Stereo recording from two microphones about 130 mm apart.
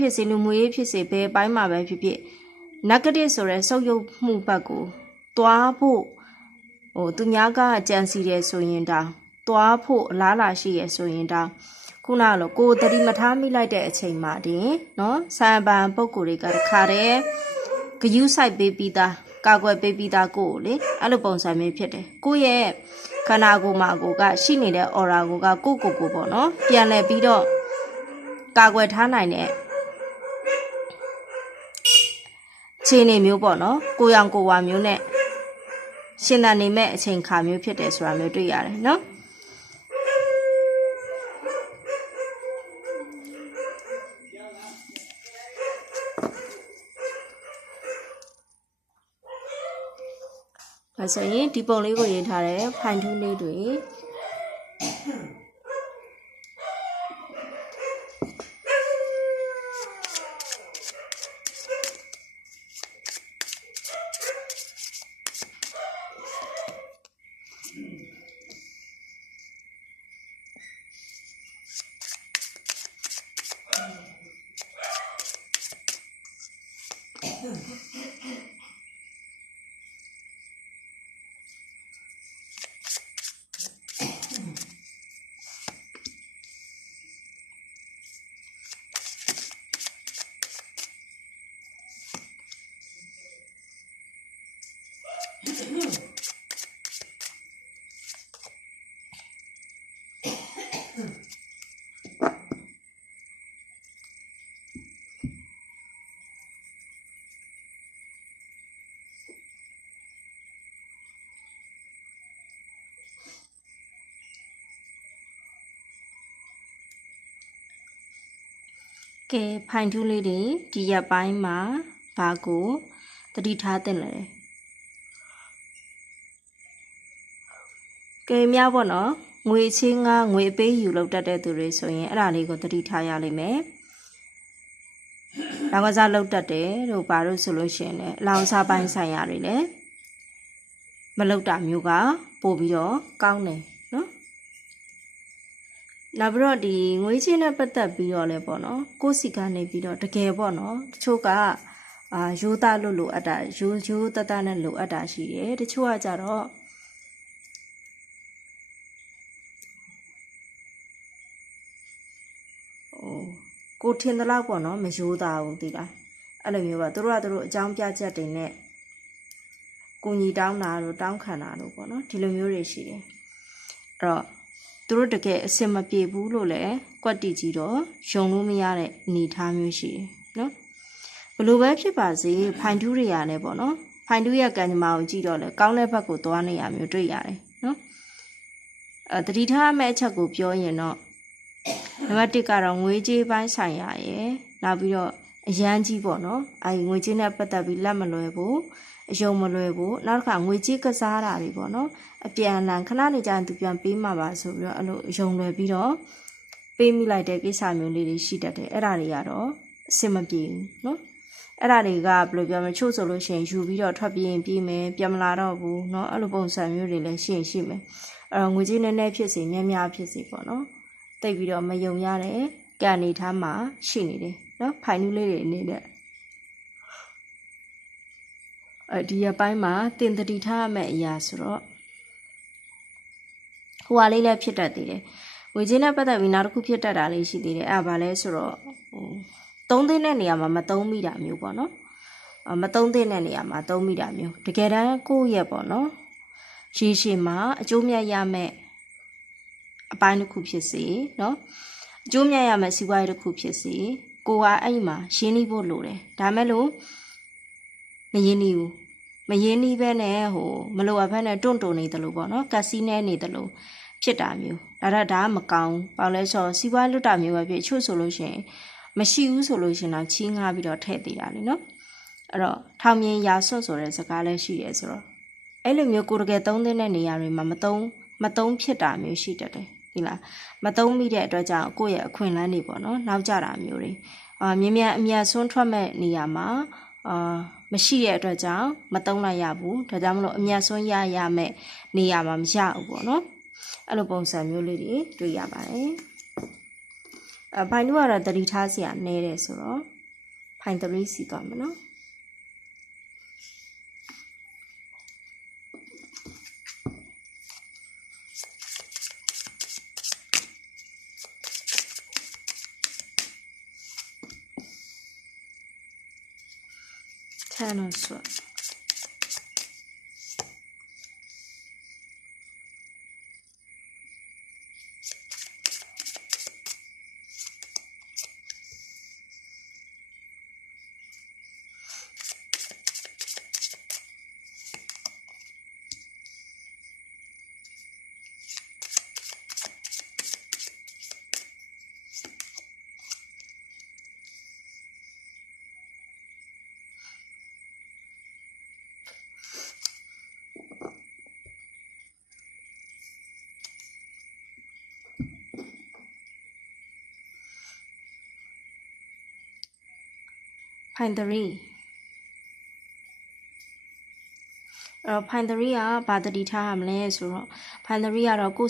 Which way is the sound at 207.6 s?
Centre (ahead or behind).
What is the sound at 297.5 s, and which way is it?
Speech, 20° right (ahead or behind).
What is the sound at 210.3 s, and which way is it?
A woman's voice, 15° right (ahead or behind).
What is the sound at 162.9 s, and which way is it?
Grunt, 15° right (ahead or behind).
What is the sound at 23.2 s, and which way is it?
Speech, 20° right (ahead or behind).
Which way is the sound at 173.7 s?
5° right (ahead or behind).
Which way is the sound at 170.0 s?
15° right (ahead or behind).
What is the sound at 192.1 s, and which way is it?
A woman's voice, 5° right (ahead or behind).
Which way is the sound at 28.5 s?
20° right (ahead or behind).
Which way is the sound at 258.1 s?
Centre (ahead or behind).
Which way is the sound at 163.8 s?
20° right (ahead or behind).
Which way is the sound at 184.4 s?
15° right (ahead or behind).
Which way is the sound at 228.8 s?
10° right (ahead or behind).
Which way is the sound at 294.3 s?
15° right (ahead or behind).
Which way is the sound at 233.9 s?
5° right (ahead or behind).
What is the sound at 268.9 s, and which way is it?
A woman's voice, 15° right (ahead or behind).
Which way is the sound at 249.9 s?
5° right (ahead or behind).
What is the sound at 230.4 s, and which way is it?
Speech, centre (ahead or behind).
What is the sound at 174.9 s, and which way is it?
A woman's voice, 10° right (ahead or behind).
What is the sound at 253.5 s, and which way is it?
A woman's voice, 10° right (ahead or behind).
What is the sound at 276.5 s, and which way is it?
A woman's voice, 5° right (ahead or behind).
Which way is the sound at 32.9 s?
20° right (ahead or behind).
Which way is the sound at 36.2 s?
20° right (ahead or behind).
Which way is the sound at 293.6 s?
5° right (ahead or behind).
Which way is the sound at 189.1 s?
5° right (ahead or behind).